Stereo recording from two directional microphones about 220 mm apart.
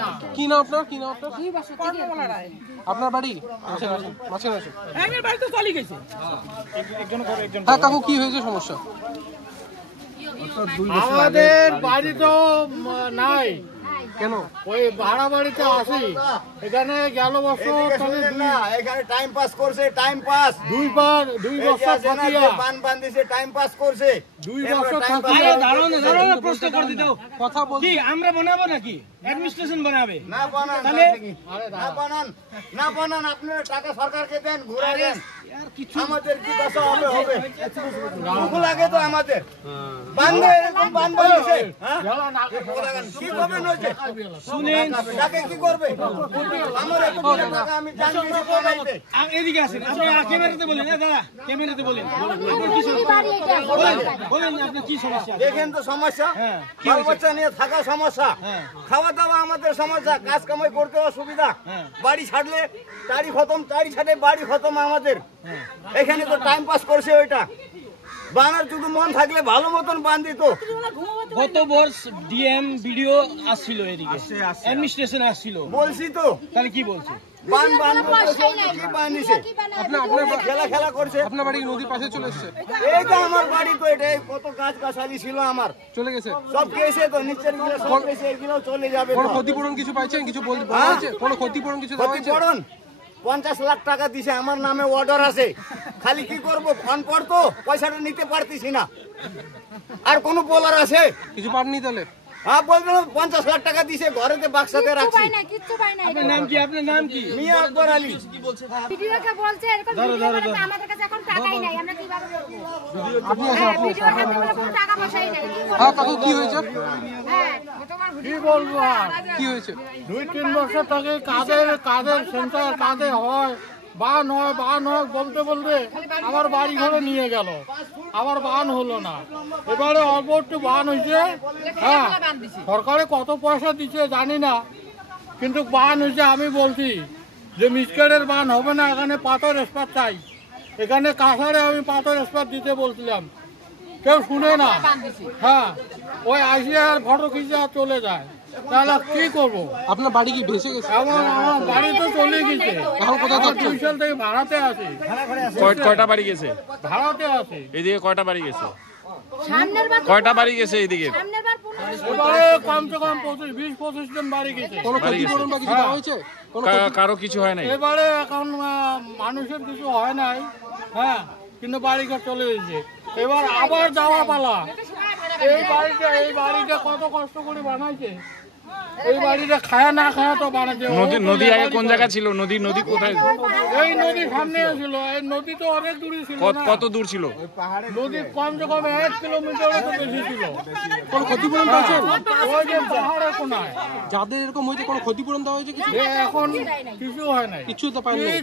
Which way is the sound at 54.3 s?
50° right (ahead or behind).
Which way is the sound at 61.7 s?
40° right (ahead or behind).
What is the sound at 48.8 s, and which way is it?
A man's voice, 50° right (ahead or behind).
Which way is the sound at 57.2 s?
50° right (ahead or behind).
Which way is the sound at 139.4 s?
15° right (ahead or behind).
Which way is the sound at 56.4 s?
40° right (ahead or behind).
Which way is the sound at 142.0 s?
20° right (ahead or behind).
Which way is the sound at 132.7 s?
10° right (ahead or behind).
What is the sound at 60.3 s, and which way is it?
Speech, 10° right (ahead or behind).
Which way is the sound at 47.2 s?
25° right (ahead or behind).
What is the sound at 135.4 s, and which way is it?
Speech, 45° right (ahead or behind).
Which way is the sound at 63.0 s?
15° right (ahead or behind).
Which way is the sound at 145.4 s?
20° right (ahead or behind).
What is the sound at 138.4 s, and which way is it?
Speech, 45° right (ahead or behind).